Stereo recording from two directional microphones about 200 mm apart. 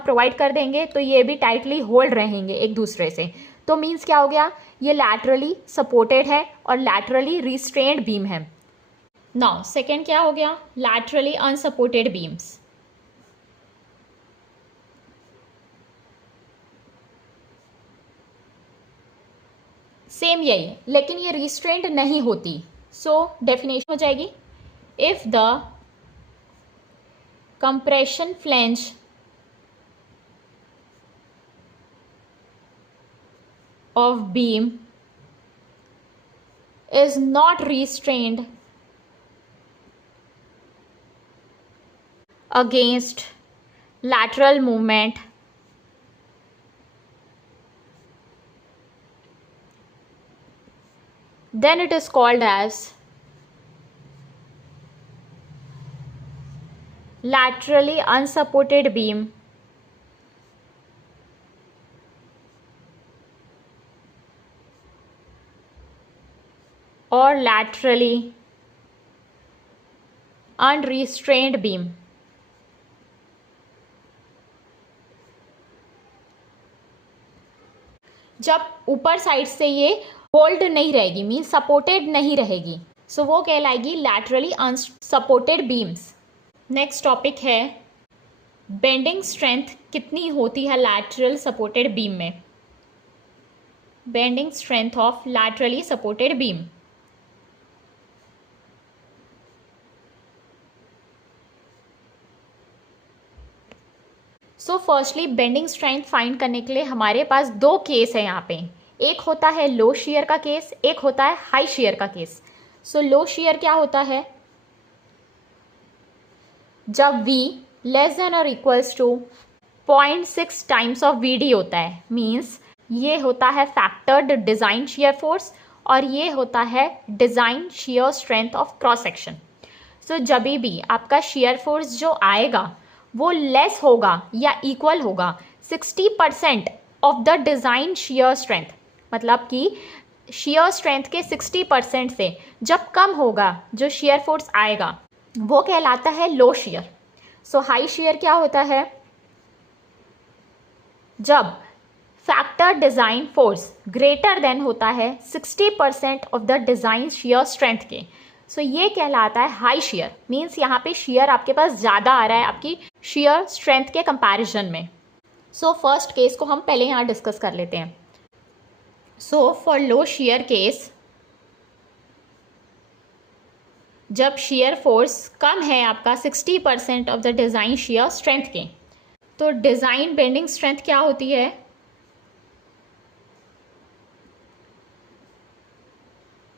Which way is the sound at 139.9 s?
5° right (ahead or behind).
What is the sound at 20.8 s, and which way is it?
A woman's voice, 15° right (ahead or behind).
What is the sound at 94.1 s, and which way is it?
A woman's voice, 35° right (ahead or behind).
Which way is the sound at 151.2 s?
10° right (ahead or behind).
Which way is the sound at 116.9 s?
15° right (ahead or behind).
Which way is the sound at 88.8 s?
30° right (ahead or behind).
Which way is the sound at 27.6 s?
25° right (ahead or behind).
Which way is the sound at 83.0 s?
30° right (ahead or behind).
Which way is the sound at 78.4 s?
35° right (ahead or behind).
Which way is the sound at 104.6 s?
20° right (ahead or behind).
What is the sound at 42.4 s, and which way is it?
A woman's voice, centre (ahead or behind).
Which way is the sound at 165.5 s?
25° right (ahead or behind).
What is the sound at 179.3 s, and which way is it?
A woman's voice, 40° right (ahead or behind).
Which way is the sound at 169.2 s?
45° right (ahead or behind).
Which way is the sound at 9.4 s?
35° right (ahead or behind).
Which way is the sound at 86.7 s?
35° right (ahead or behind).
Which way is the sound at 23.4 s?
20° right (ahead or behind).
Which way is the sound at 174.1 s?
40° right (ahead or behind).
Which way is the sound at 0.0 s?
10° right (ahead or behind).